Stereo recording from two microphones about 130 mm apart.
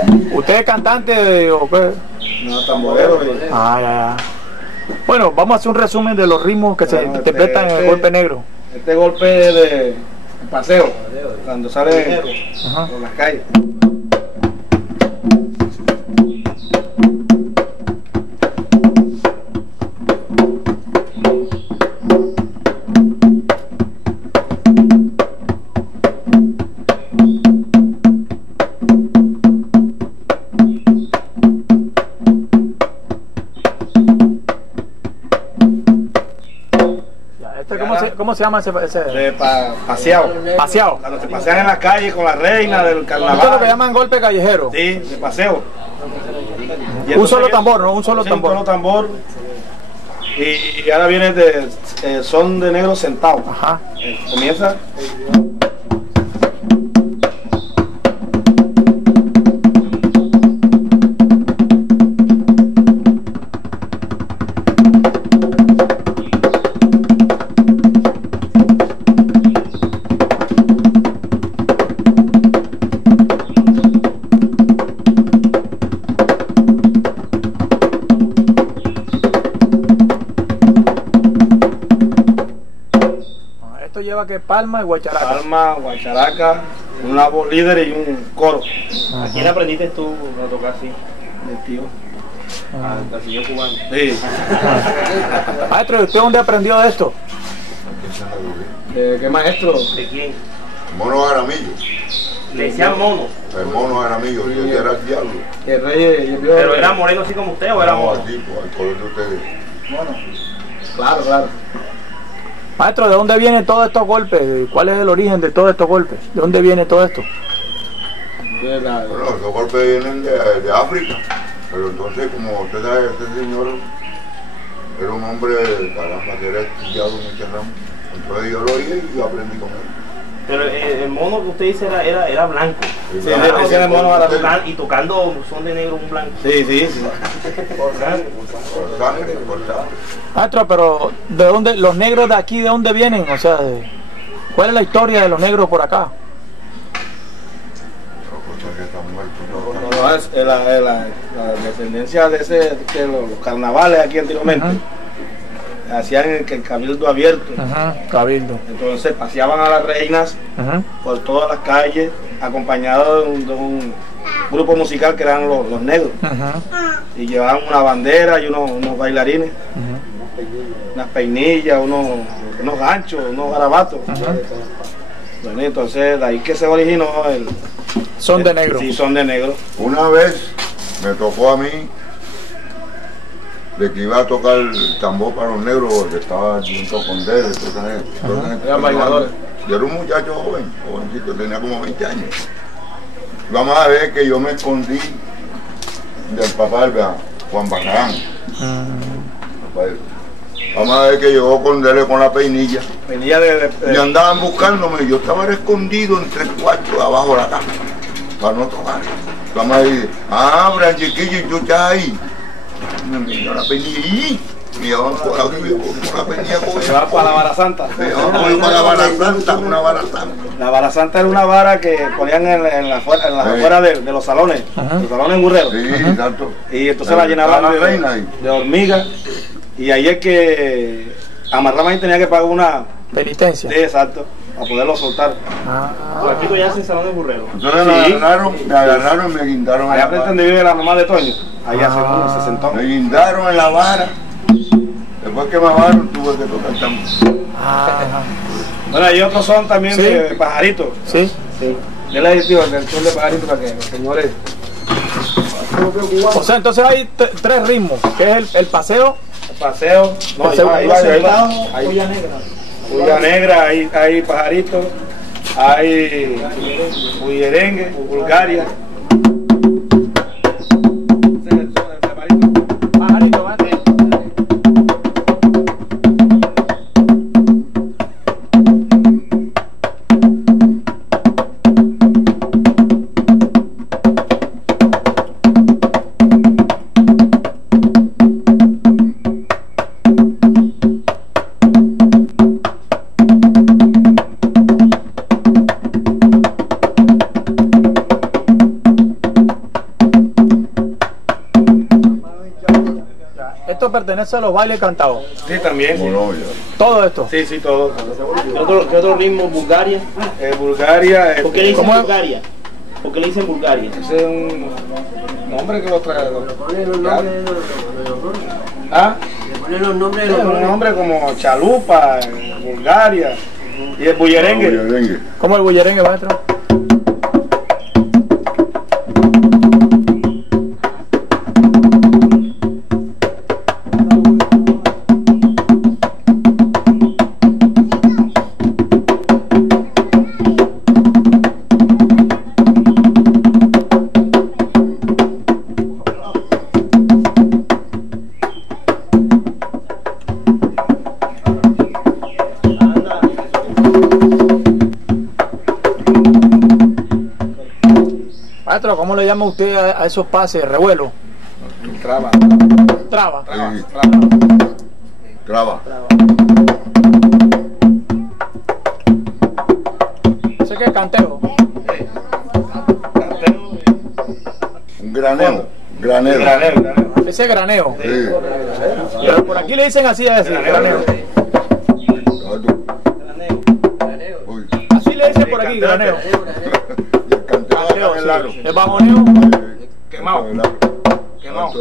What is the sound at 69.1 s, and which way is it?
Music, 5° right (ahead or behind).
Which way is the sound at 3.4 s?
40° right (ahead or behind).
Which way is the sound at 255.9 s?
35° right (ahead or behind).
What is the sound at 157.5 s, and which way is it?
A man's voice, 40° right (ahead or behind).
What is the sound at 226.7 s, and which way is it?
A man's voice, centre (ahead or behind).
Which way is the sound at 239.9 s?
10° left (ahead or behind).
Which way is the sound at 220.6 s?
10° left (ahead or behind).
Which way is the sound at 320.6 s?
5° right (ahead or behind).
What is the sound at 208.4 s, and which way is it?
A man's voice, 5° right (ahead or behind).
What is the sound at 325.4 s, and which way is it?
A man's voice, 45° right (ahead or behind).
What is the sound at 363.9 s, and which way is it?
Speech, centre (ahead or behind).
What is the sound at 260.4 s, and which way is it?
Speech, 30° right (ahead or behind).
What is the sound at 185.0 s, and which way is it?
A man's voice, 5° right (ahead or behind).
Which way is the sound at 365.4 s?
5° left (ahead or behind).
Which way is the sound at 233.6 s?
Centre (ahead or behind).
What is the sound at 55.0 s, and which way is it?
Music, 5° right (ahead or behind).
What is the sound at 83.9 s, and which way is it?
A man's voice, 35° right (ahead or behind).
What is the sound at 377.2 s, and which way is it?
A man's voice, 35° right (ahead or behind).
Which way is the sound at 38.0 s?
30° right (ahead or behind).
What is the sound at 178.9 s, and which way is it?
Speech, centre (ahead or behind).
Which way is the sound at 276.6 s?
Centre (ahead or behind).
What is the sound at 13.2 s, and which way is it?
Music, 5° right (ahead or behind).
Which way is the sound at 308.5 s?
45° right (ahead or behind).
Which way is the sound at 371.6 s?
5° right (ahead or behind).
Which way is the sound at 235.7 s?
40° right (ahead or behind).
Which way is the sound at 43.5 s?
35° right (ahead or behind).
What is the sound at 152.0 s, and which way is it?
A man's voice, centre (ahead or behind).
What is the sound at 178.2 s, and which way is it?
Speech, 35° right (ahead or behind).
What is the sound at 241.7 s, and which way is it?
A man's voice, 50° right (ahead or behind).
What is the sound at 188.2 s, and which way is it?
A man's voice, 35° right (ahead or behind).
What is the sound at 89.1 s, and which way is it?
Speech, 40° right (ahead or behind).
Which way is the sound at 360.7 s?
40° right (ahead or behind).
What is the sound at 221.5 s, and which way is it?
A man's voice, centre (ahead or behind).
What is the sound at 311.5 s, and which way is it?
A man's voice, 45° right (ahead or behind).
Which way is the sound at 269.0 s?
Centre (ahead or behind).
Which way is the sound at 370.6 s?
35° right (ahead or behind).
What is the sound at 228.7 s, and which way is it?
A man's voice, centre (ahead or behind).